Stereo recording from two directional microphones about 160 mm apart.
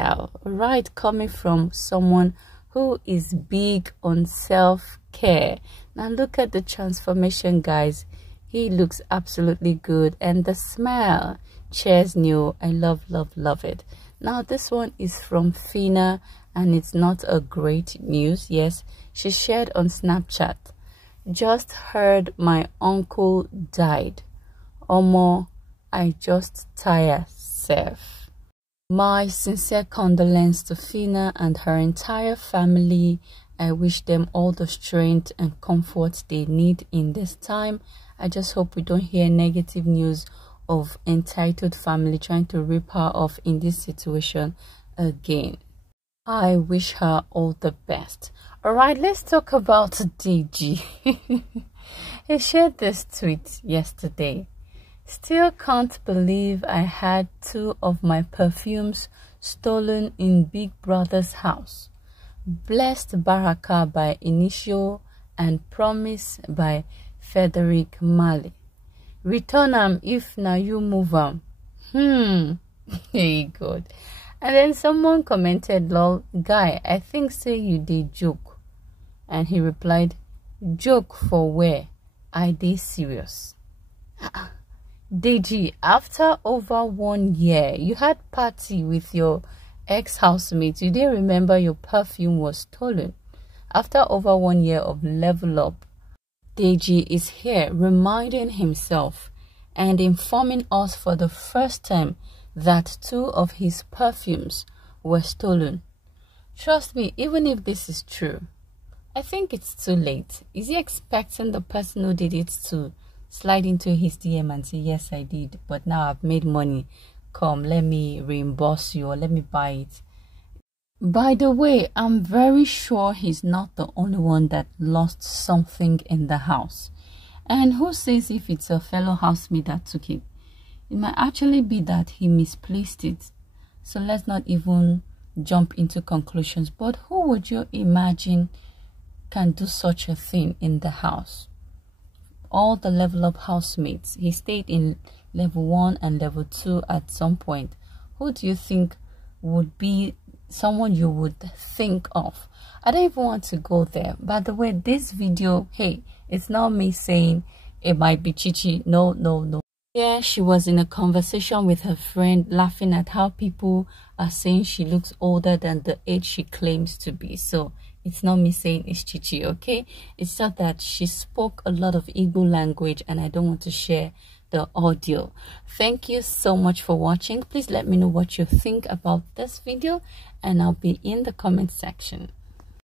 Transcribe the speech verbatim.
right? Coming from someone who is big on self-care. Now look at the transformation, guys. He looks absolutely good, and the smile, cheers new. I love love love it. Now this one is from Fina, and it's not a great news. Yes, she shared on Snapchat, just heard my uncle died. Omo, I just tire self. My sincere condolence to Fina and her entire family. I wish them all the strength and comfort they need in this time. I just hope we don't hear negative news of entitled family trying to rip her off in this situation again. I wish her all the best. All right, let's talk about Deji. He shared this tweet yesterday. Still can't believe I had two of my perfumes stolen in Big Brother's house. Blessed Baraka by Initio and Promise by Frederick Mali. Return am if na you move am. Hmm. Hey God. And then someone commented, lol, guy, I think say you did joke. And he replied, joke for where? I dey serious. Deji, after over one year, you had party with your ex-housemate. You didn't remember your perfume was stolen. After over one year of level up, Deji is here reminding himself and informing us for the first time that two of his perfumes were stolen. Trust me, even if this is true, I think it's too late. Is he expecting the person who did it to slide into his D M and say, yes, I did, but now I've made money. Come, let me reimburse you, or let me buy it. By the way, I'm very sure he's not the only one that lost something in the house. And who says if it's a fellow housemate that took it? It might actually be that he misplaced it. So let's not even jump into conclusions. But who would you imagine can do such a thing in the house? All the level up housemates. He stayed in level one and level two at some point. Who do you think would be someone you would think of? I don't even want to go there. By the way, this video, hey, it's not me saying it might be Chichi. No, no, no. Yeah, she was in a conversation with her friend, laughing at how people are saying she looks older than the age she claims to be. So it's not me saying it's Chichi, okay? It's just that she spoke a lot of Igbo language and I don't want to share the audio. Thank you so much for watching. Please let me know what you think about this video and I'll be in the comment section.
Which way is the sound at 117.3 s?
30° right (ahead or behind).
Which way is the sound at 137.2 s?
25° right (ahead or behind).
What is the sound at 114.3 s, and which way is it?
Speech, 35° right (ahead or behind).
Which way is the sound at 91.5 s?
25° right (ahead or behind).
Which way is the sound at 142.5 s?
30° right (ahead or behind).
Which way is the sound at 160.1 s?
35° right (ahead or behind).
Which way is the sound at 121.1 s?
25° right (ahead or behind).